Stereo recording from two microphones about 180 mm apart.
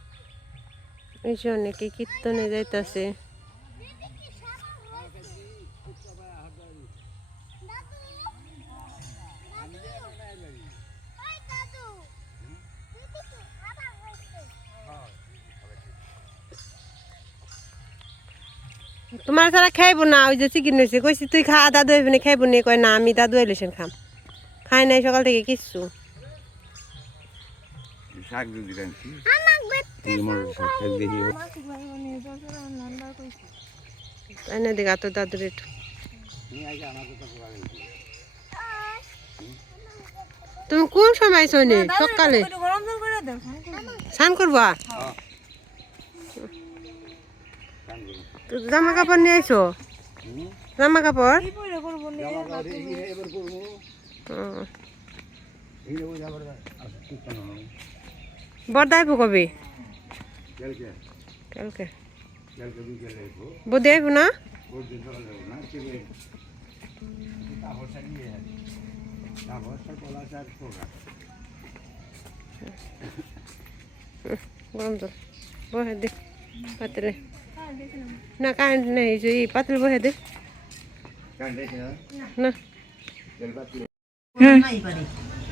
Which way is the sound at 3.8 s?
55° left (ahead or behind).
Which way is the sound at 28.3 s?
10° left (ahead or behind).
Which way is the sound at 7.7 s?
45° left (ahead or behind).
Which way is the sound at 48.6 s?
5° left (ahead or behind).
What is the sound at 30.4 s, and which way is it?
Speech, 60° left (ahead or behind).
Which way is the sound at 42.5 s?
5° left (ahead or behind).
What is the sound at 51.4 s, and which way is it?
Speech, centre (ahead or behind).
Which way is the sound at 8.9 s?
55° left (ahead or behind).